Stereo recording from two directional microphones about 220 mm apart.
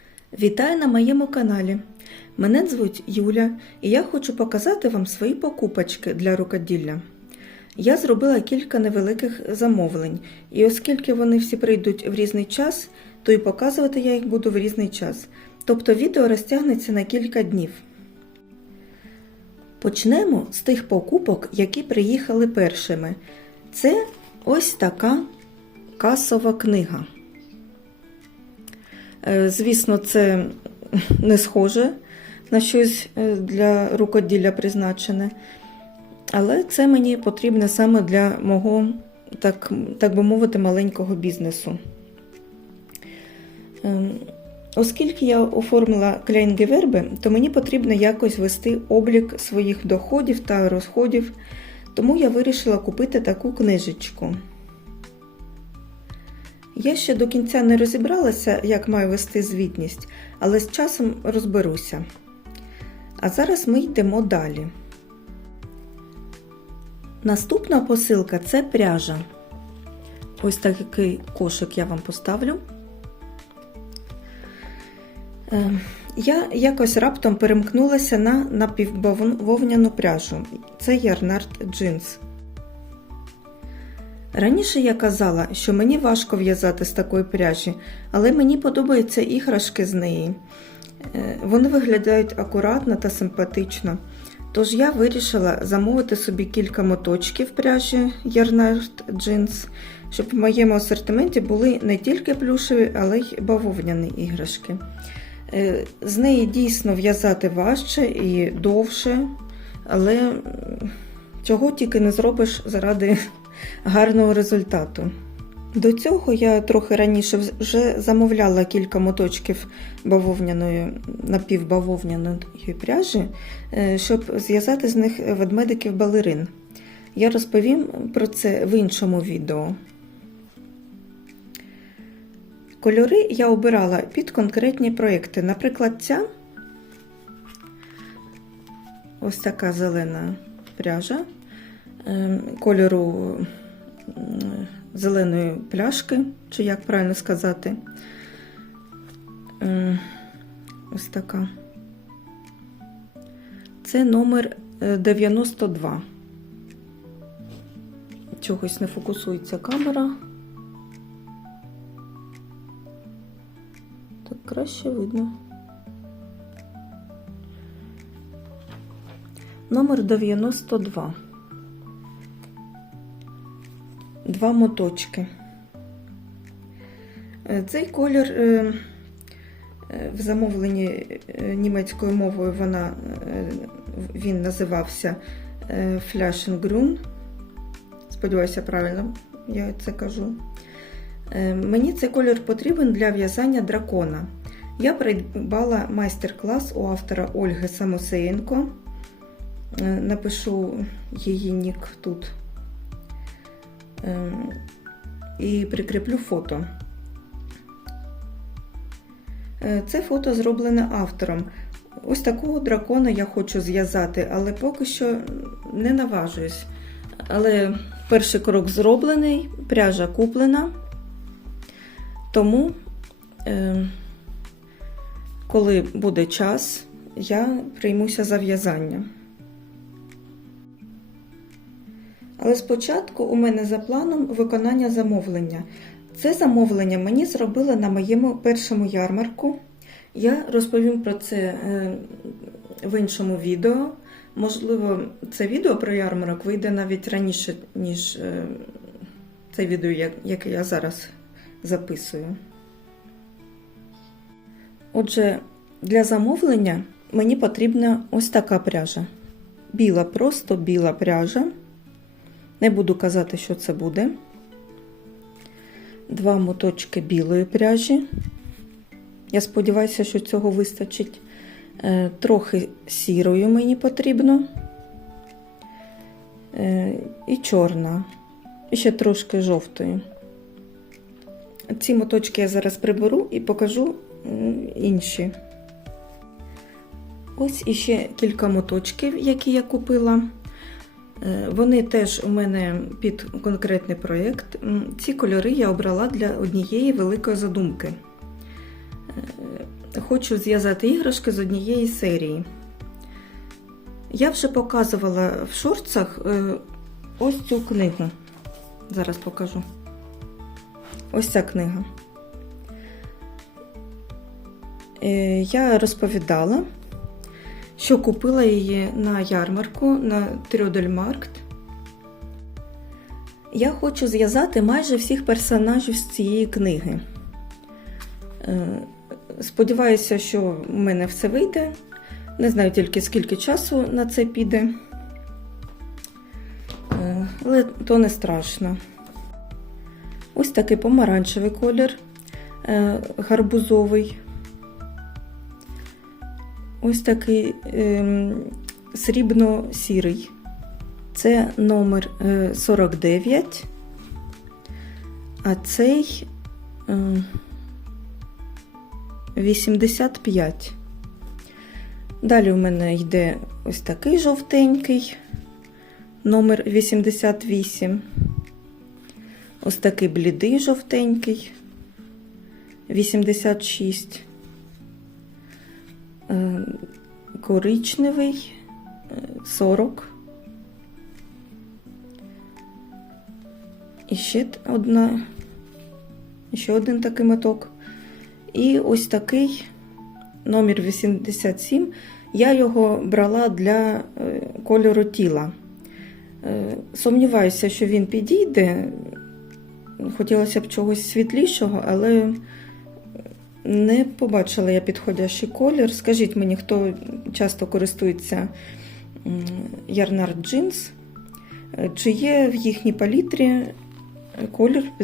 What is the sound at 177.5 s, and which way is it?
Speech, 45° left (ahead or behind).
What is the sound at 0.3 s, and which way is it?
A woman's voice, 40° left (ahead or behind).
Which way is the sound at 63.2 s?
40° left (ahead or behind).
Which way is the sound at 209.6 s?
40° left (ahead or behind).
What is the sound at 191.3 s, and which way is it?
Speech, 45° left (ahead or behind).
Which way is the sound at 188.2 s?
45° left (ahead or behind).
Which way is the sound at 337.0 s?
45° left (ahead or behind).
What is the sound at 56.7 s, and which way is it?
Speech, 40° left (ahead or behind).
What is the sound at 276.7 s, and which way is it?
Speech, 35° left (ahead or behind).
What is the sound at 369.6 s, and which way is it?
Speech, 40° left (ahead or behind).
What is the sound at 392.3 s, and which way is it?
Speech, 35° left (ahead or behind).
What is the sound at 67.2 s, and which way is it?
Speech, 40° left (ahead or behind).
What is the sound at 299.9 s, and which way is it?
Speech, 45° left (ahead or behind).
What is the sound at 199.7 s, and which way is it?
Speech, 40° left (ahead or behind).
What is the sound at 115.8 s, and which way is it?
Speech, 40° left (ahead or behind).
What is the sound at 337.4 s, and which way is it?
Speech, 50° left (ahead or behind).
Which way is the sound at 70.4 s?
35° left (ahead or behind).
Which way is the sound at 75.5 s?
45° left (ahead or behind).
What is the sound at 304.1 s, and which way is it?
Speech, 45° left (ahead or behind).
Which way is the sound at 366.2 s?
45° left (ahead or behind).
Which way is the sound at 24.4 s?
40° left (ahead or behind).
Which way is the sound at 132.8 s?
40° left (ahead or behind).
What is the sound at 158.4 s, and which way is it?
Speech, 40° left (ahead or behind).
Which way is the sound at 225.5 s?
40° left (ahead or behind).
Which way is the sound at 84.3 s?
40° left (ahead or behind).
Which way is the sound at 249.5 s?
40° left (ahead or behind).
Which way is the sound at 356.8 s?
40° left (ahead or behind).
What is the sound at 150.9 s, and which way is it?
Speech, 45° left (ahead or behind).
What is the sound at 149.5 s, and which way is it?
Music, 45° left (ahead or behind).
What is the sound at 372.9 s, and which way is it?
Speech, 40° left (ahead or behind).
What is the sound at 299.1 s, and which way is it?
Music, 45° left (ahead or behind).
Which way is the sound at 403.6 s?
40° left (ahead or behind).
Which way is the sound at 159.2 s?
20° left (ahead or behind).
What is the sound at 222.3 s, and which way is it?
Speech, 35° left (ahead or behind).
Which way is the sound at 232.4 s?
40° left (ahead or behind).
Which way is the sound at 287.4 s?
35° left (ahead or behind).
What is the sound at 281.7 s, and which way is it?
Speech, 40° left (ahead or behind).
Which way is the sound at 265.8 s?
40° left (ahead or behind).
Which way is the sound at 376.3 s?
40° left (ahead or behind).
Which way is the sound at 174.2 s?
35° left (ahead or behind).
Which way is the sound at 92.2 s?
45° left (ahead or behind).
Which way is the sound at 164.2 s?
20° left (ahead or behind).